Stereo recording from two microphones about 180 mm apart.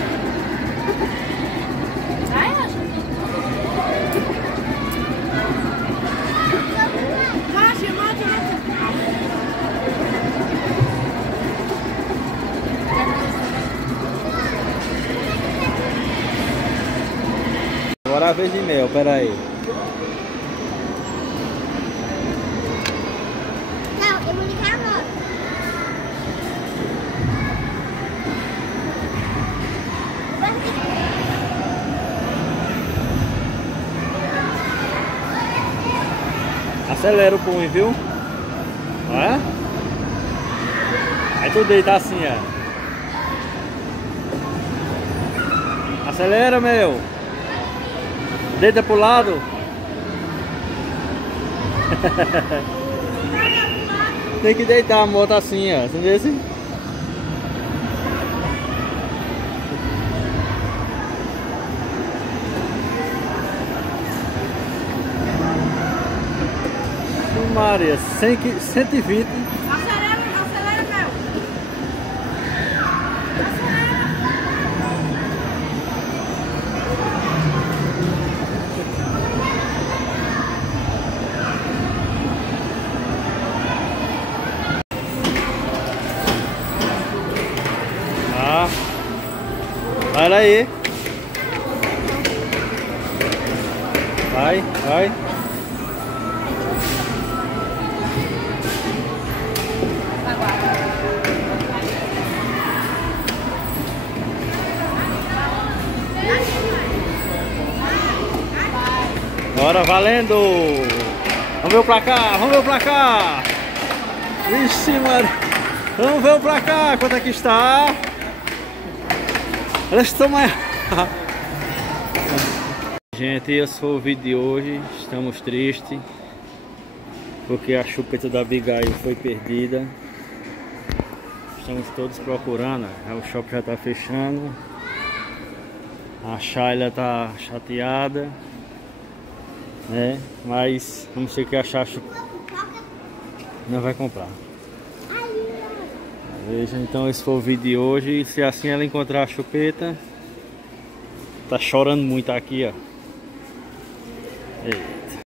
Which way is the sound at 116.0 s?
5° right (ahead or behind).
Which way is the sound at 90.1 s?
Centre (ahead or behind).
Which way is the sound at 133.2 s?
10° right (ahead or behind).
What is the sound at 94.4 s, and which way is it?
Speech, 5° right (ahead or behind).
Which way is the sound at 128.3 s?
55° right (ahead or behind).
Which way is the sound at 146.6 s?
25° right (ahead or behind).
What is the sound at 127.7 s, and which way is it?
Speech, 5° right (ahead or behind).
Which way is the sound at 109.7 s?
Centre (ahead or behind).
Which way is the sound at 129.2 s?
40° right (ahead or behind).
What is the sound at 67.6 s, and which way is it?
Speech, 10° left (ahead or behind).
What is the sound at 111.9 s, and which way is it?
Speech, 5° right (ahead or behind).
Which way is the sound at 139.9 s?
15° right (ahead or behind).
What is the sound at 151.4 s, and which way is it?
Speech, centre (ahead or behind).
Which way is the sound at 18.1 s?
15° left (ahead or behind).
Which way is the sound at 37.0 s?
5° right (ahead or behind).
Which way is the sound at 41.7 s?
Centre (ahead or behind).